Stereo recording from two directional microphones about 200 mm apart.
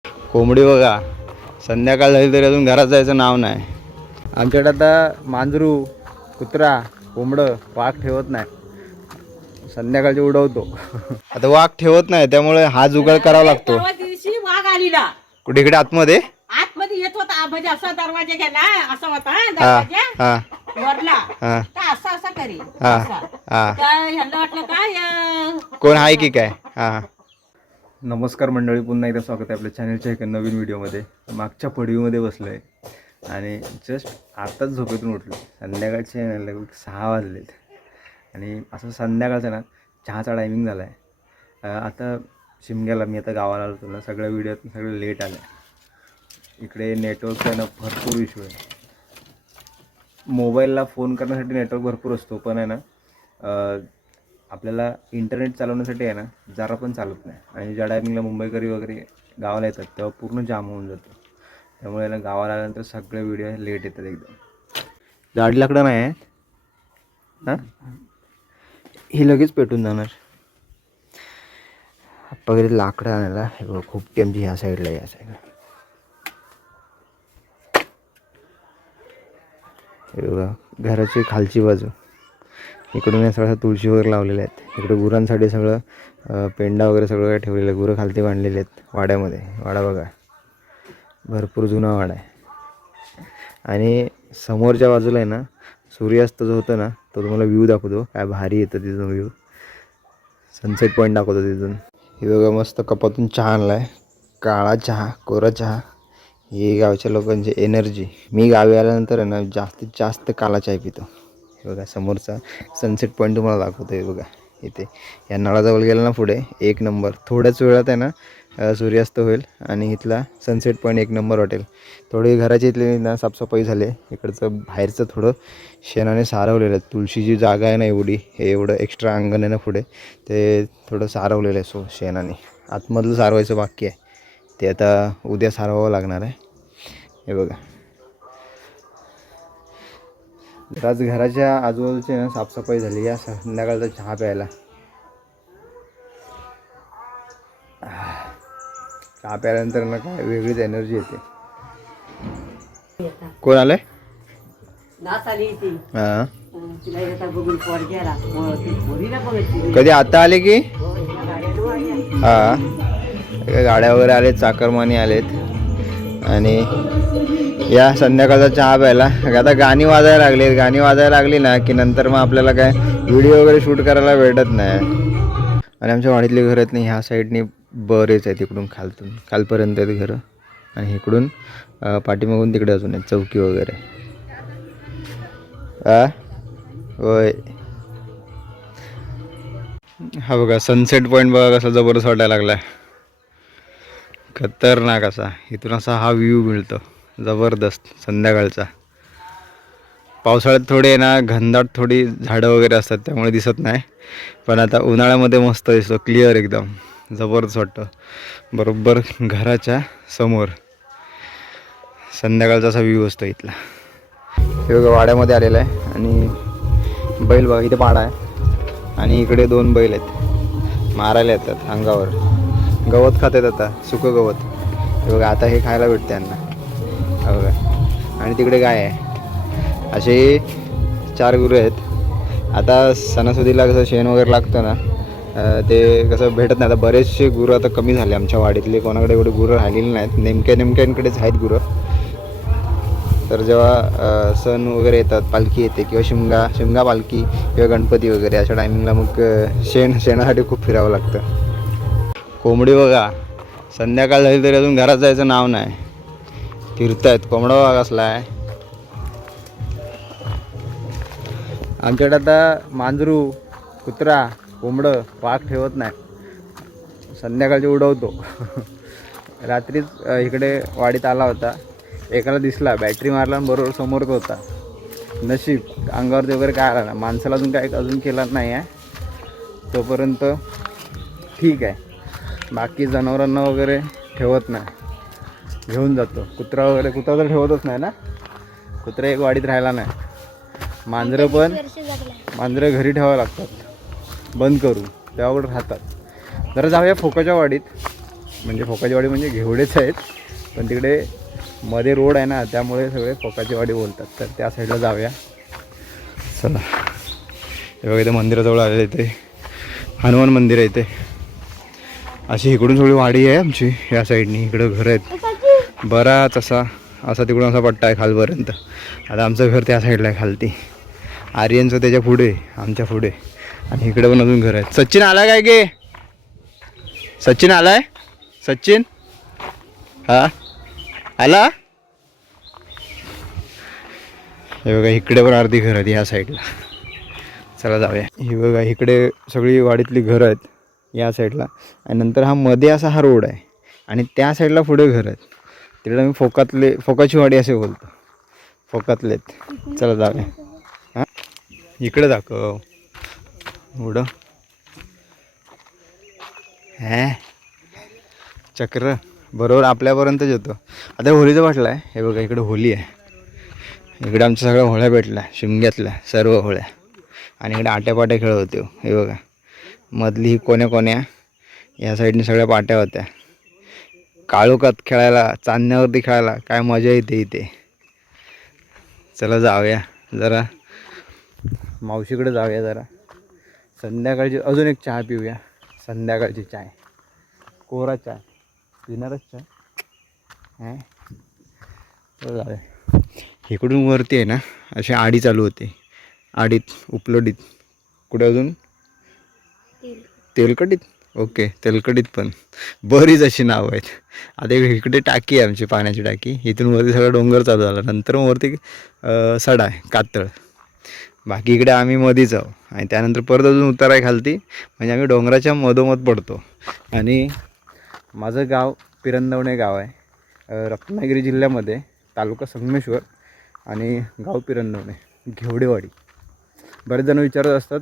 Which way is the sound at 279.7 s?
10° right (ahead or behind).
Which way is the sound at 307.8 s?
5° left (ahead or behind).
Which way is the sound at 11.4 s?
Centre (ahead or behind).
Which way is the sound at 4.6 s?
10° right (ahead or behind).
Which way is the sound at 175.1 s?
15° right (ahead or behind).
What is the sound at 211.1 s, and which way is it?
Music, centre (ahead or behind).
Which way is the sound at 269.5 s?
10° right (ahead or behind).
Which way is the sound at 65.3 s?
Centre (ahead or behind).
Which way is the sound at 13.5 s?
30° left (ahead or behind).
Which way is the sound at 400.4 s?
25° left (ahead or behind).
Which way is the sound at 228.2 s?
5° left (ahead or behind).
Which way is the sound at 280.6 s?
5° left (ahead or behind).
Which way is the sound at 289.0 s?
5° right (ahead or behind).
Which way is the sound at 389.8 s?
15° right (ahead or behind).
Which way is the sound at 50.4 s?
10° right (ahead or behind).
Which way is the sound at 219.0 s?
5° right (ahead or behind).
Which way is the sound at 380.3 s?
5° left (ahead or behind).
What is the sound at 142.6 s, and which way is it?
Speech, 5° right (ahead or behind).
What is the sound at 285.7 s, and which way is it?
Speech, 5° right (ahead or behind).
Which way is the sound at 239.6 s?
5° left (ahead or behind).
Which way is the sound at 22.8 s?
Centre (ahead or behind).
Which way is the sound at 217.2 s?
5° right (ahead or behind).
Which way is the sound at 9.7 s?
10° right (ahead or behind).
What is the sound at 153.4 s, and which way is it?
Speech, 5° right (ahead or behind).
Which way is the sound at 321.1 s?
Centre (ahead or behind).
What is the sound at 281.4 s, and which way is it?
Speech, 10° right (ahead or behind).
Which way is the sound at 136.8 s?
5° right (ahead or behind).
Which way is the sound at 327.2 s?
Centre (ahead or behind).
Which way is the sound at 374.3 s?
Centre (ahead or behind).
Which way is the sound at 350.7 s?
5° left (ahead or behind).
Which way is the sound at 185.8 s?
5° right (ahead or behind).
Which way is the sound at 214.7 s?
Centre (ahead or behind).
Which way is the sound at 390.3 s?
Centre (ahead or behind).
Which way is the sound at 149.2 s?
10° right (ahead or behind).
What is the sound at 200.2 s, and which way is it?
Speech, 5° left (ahead or behind).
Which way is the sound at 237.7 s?
5° left (ahead or behind).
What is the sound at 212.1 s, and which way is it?
Speech, 5° right (ahead or behind).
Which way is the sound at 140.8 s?
10° right (ahead or behind).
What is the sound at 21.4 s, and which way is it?
Speech, centre (ahead or behind).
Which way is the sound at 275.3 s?
10° right (ahead or behind).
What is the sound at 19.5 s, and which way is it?
Speech, centre (ahead or behind).